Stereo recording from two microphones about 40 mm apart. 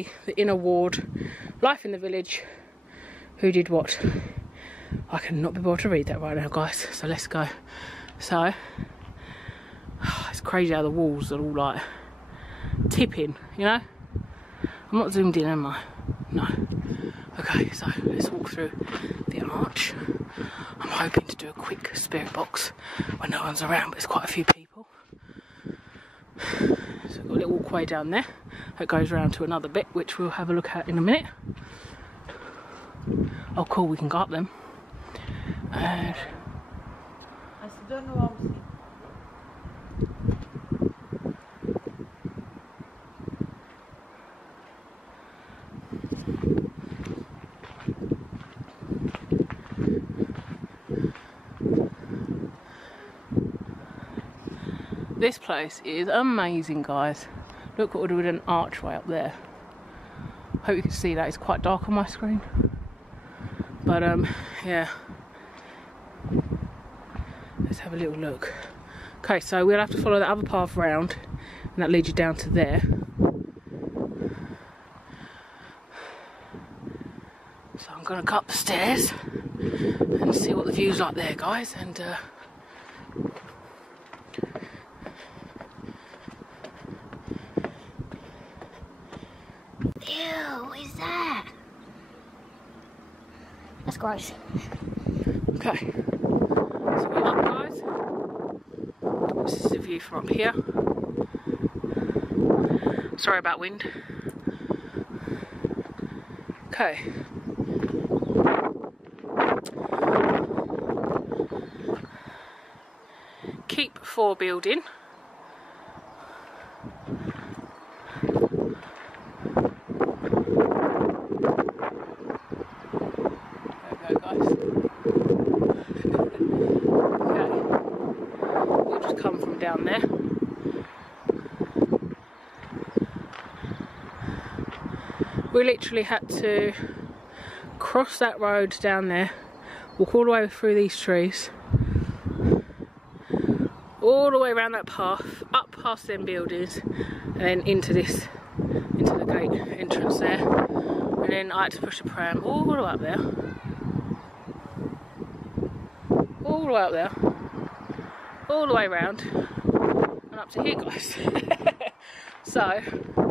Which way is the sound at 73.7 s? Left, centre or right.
Right.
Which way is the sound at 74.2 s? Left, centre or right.
Centre.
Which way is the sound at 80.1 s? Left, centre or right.
Right.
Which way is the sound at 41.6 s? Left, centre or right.
Centre.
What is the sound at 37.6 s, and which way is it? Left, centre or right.
Speech, left.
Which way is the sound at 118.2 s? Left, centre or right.
Right.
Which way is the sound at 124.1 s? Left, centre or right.
Centre.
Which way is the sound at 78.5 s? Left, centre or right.
Centre.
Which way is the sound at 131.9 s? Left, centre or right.
Right.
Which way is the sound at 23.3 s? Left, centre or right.
Right.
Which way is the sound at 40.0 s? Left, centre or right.
Left.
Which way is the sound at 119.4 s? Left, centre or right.
Right.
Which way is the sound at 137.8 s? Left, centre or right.
Centre.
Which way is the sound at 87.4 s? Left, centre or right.
Centre.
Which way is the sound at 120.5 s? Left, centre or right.
Right.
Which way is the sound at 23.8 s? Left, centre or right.
Centre.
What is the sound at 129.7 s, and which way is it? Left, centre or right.
Speech, centre.